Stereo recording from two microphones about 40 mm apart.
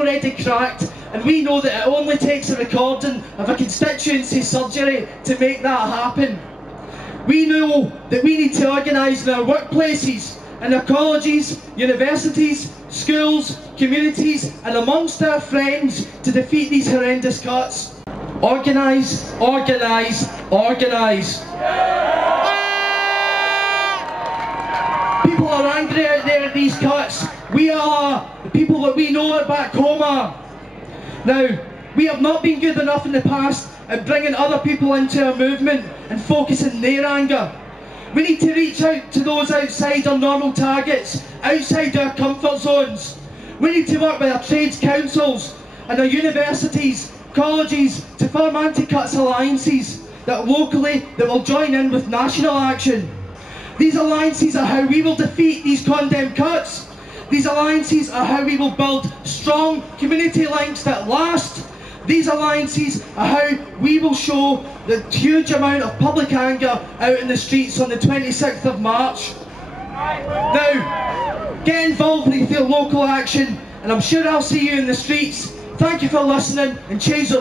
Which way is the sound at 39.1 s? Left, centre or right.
Right.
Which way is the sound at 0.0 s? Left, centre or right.
Centre.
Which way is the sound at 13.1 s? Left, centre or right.
Centre.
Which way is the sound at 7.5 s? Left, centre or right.
Centre.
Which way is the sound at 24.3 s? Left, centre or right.
Centre.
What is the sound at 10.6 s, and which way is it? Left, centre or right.
Speech, centre.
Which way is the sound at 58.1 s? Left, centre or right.
Centre.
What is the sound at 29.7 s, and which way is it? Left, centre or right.
A man's voice, right.